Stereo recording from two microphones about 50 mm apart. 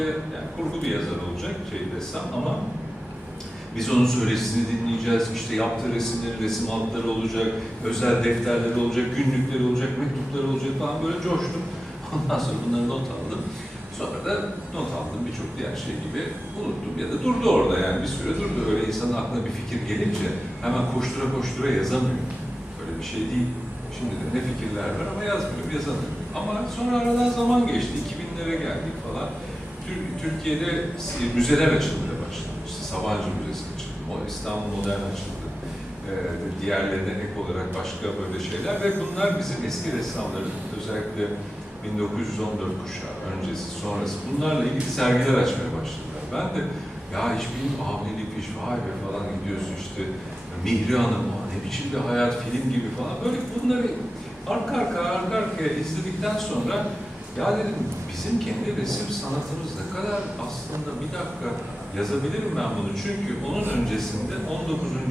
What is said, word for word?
Yani kurgu bir yazar olacak şey ressam ama biz onun söyleşisini dinleyeceğiz, işte yaptığı resimleri, resim altları olacak, özel defterleri olacak, günlükleri olacak, mektupları olacak falan böyle coştum. Ondan sonra bunları not aldım. Sonra da not aldım birçok diğer şey gibi unuttum ya da durdu orada yani bir süre durdu. Öyle insanın aklına bir fikir gelince hemen koştura koştura yazamıyor. Öyle bir şey değil. Şimdi de ne fikirler var ama yazmıyorum, yazamıyorum. Ama sonra aradan zaman geçti, iki binlere geldik falan. Türkiye'de müzeler açılmaya başladı. İşte Sabancı Müzesi açıldı, İstanbul Modern açıldı. Ee, diğerlerine ek olarak başka böyle şeyler ve bunlar bizim eski ressamların özellikle bin dokuz yüz on dört kuşağı, öncesi, sonrası bunlarla ilgili sergiler açmaya başladılar. Ben de ya hiç bilmiyorum, abilik iş, vay be falan gidiyorsun işte Mihri Hanım, ne biçim bir hayat, film gibi falan böyle bunları arka arka arka arkaya izledikten sonra ya dedim bizim kendi resim sanatımız ne kadar aslında bir dakika yazabilirim ben bunu çünkü onun öncesinde on dokuzuncu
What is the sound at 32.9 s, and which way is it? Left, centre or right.
A man's voice, centre.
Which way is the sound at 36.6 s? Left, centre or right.
Centre.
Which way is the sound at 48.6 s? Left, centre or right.
Centre.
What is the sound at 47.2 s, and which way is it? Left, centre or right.
A man's voice, centre.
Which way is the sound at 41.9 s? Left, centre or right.
Centre.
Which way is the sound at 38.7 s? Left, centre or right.
Left.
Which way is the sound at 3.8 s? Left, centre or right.
Centre.